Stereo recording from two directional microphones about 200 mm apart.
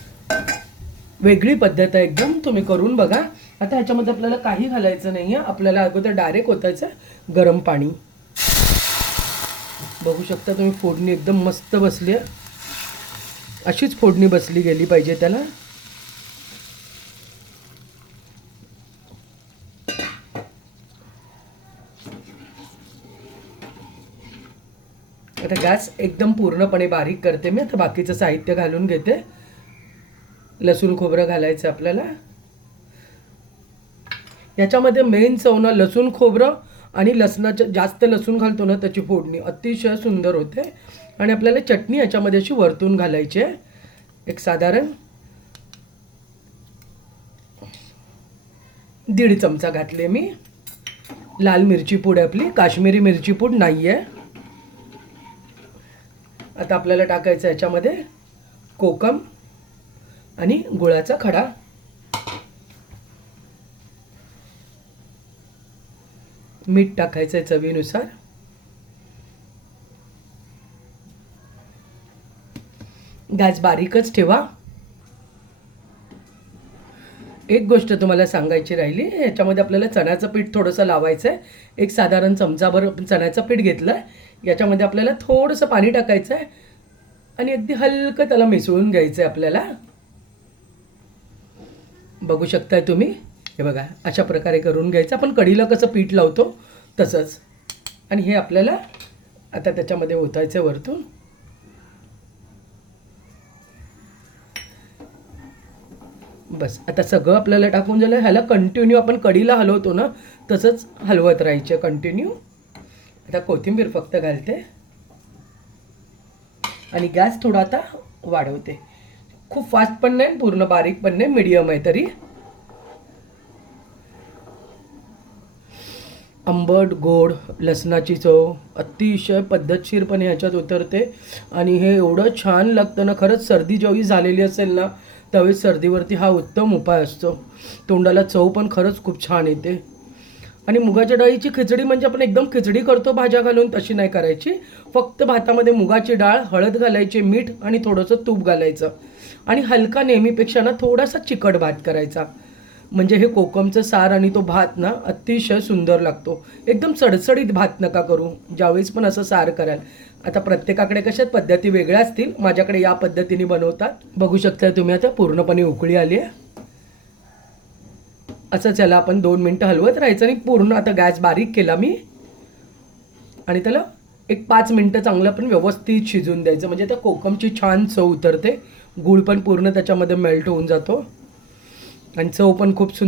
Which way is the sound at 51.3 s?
45° right (ahead or behind).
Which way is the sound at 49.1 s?
45° right (ahead or behind).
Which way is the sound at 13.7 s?
45° right (ahead or behind).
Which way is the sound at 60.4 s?
50° right (ahead or behind).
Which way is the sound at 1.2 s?
40° right (ahead or behind).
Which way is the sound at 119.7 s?
55° right (ahead or behind).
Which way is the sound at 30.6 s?
45° right (ahead or behind).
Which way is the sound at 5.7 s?
50° right (ahead or behind).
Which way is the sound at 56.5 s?
45° right (ahead or behind).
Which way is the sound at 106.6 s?
45° right (ahead or behind).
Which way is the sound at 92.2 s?
45° right (ahead or behind).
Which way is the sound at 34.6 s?
55° right (ahead or behind).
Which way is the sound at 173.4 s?
45° right (ahead or behind).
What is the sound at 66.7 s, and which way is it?
Speech, 45° right (ahead or behind).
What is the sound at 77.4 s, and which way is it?
Speech, 45° right (ahead or behind).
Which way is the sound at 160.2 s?
50° right (ahead or behind).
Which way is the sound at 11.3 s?
45° right (ahead or behind).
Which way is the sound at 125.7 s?
40° right (ahead or behind).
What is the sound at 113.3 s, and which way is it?
Speech, 50° right (ahead or behind).